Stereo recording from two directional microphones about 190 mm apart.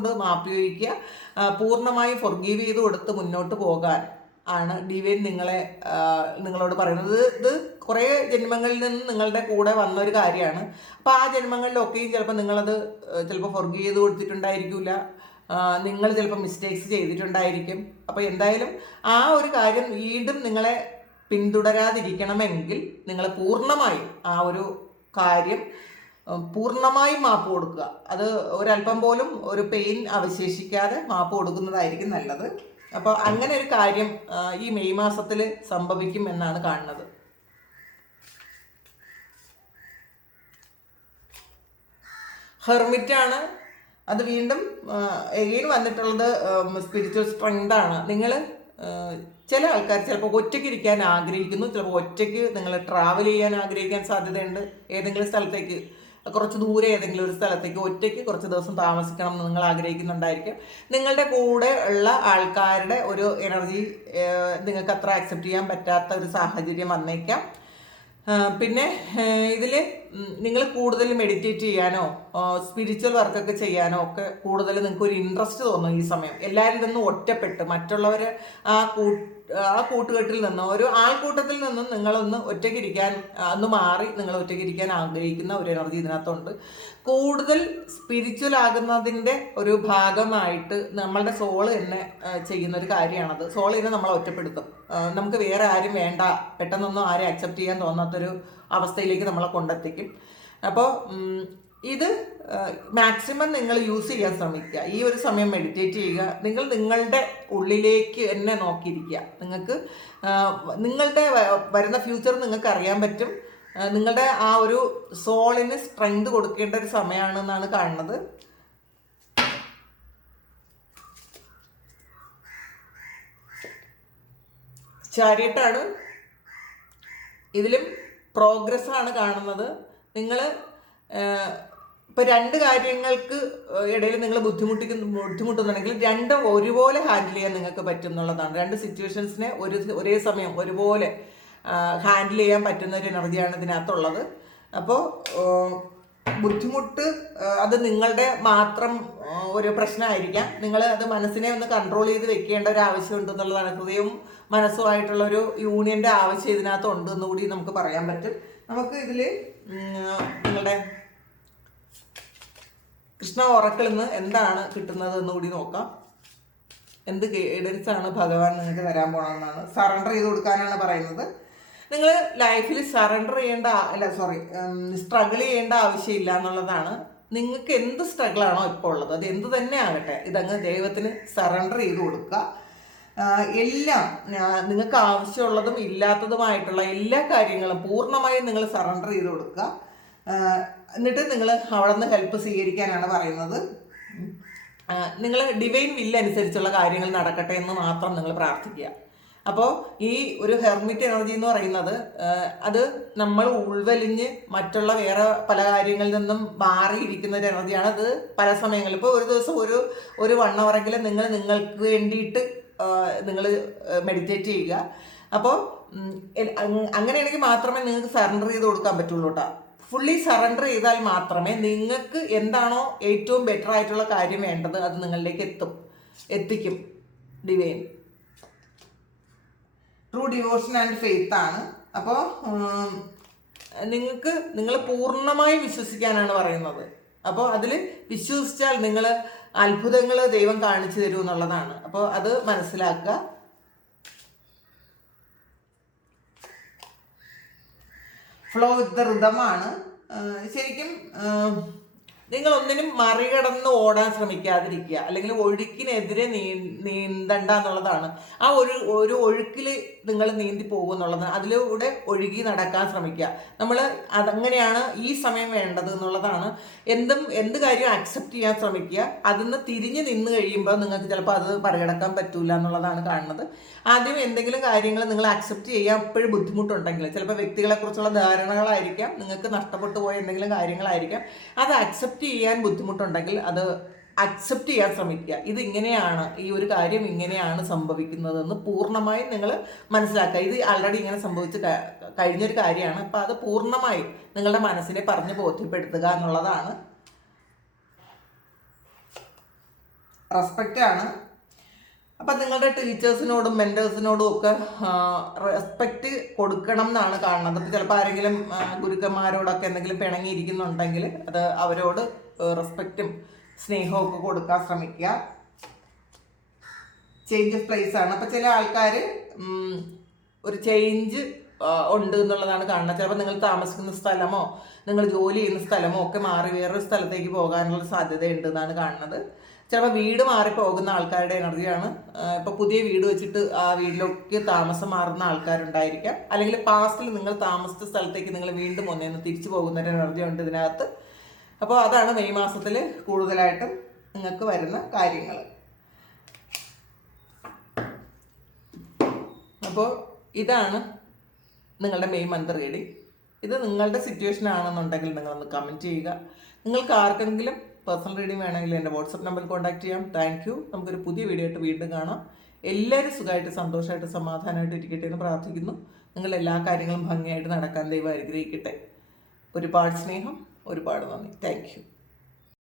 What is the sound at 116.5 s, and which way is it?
A man's voice, 25° left (ahead or behind).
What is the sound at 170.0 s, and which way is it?
Speech, 25° left (ahead or behind).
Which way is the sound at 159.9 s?
30° left (ahead or behind).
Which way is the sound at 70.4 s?
30° left (ahead or behind).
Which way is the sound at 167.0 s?
30° left (ahead or behind).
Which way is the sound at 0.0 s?
25° left (ahead or behind).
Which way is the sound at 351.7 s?
25° left (ahead or behind).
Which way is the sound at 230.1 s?
30° left (ahead or behind).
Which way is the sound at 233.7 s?
30° left (ahead or behind).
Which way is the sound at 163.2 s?
30° left (ahead or behind).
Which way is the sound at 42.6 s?
30° left (ahead or behind).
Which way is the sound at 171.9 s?
30° left (ahead or behind).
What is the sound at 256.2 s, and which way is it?
A woman's voice, 30° left (ahead or behind).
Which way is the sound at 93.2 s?
25° left (ahead or behind).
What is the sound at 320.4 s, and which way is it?
Speech, 25° left (ahead or behind).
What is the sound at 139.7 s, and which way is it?
Speech, 25° left (ahead or behind).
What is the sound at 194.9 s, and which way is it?
Speech, 30° left (ahead or behind).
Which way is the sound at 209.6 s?
20° left (ahead or behind).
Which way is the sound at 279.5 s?
25° left (ahead or behind).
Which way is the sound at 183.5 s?
25° left (ahead or behind).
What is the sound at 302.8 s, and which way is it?
Speech, 25° left (ahead or behind).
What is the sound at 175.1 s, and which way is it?
Speech, 25° left (ahead or behind).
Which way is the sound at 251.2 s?
30° left (ahead or behind).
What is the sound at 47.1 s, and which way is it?
Speech, 25° left (ahead or behind).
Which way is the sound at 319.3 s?
30° left (ahead or behind).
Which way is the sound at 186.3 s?
30° left (ahead or behind).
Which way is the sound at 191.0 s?
30° left (ahead or behind).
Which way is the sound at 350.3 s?
25° left (ahead or behind).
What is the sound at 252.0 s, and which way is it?
Speech, 30° left (ahead or behind).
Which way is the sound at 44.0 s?
20° left (ahead or behind).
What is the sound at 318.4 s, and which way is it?
Speech, 25° left (ahead or behind).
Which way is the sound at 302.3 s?
25° left (ahead or behind).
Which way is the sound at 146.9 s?
25° left (ahead or behind).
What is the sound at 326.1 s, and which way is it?
Speech, 25° left (ahead or behind).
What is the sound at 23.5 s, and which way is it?
A man's voice, 30° left (ahead or behind).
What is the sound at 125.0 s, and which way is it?
A woman's voice, 30° left (ahead or behind).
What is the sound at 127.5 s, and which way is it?
A man's voice, 25° left (ahead or behind).